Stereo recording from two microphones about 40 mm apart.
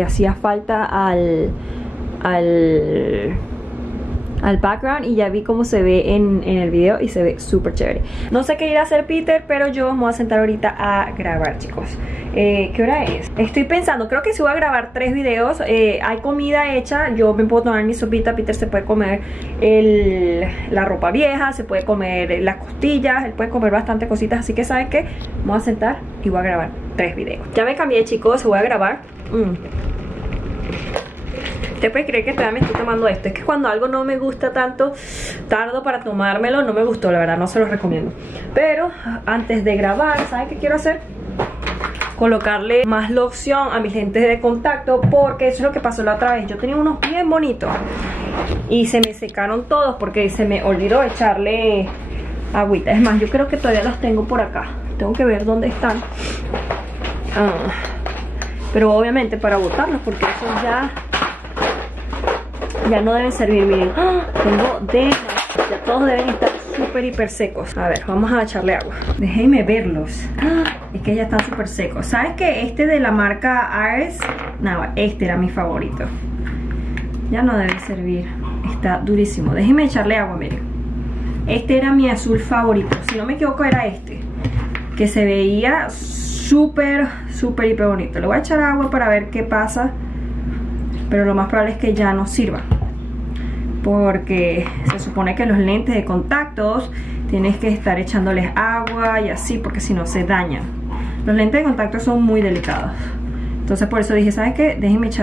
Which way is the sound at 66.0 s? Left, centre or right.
Left.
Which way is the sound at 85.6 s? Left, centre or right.
Centre.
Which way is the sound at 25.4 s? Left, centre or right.
Right.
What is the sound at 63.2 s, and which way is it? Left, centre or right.
A woman's voice, right.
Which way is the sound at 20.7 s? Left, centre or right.
Centre.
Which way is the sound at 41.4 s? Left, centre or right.
Right.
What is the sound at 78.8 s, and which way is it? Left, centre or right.
Speech, centre.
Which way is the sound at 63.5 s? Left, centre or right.
Right.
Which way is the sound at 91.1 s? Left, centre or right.
Centre.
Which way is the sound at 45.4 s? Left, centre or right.
Right.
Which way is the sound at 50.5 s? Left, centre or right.
Right.